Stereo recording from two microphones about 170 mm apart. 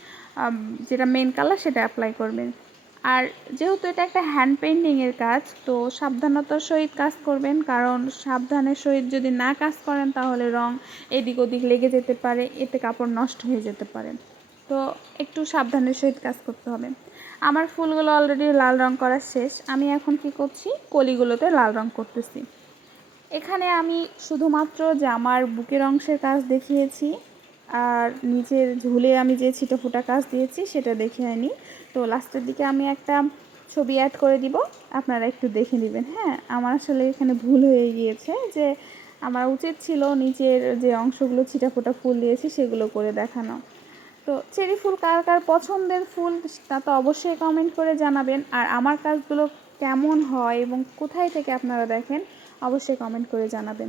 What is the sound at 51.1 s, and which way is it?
Speech, 15° right (ahead or behind).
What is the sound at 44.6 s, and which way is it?
Speech, 15° right (ahead or behind).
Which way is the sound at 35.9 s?
15° right (ahead or behind).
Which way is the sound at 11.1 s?
10° right (ahead or behind).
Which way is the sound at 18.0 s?
10° right (ahead or behind).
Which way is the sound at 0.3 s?
10° right (ahead or behind).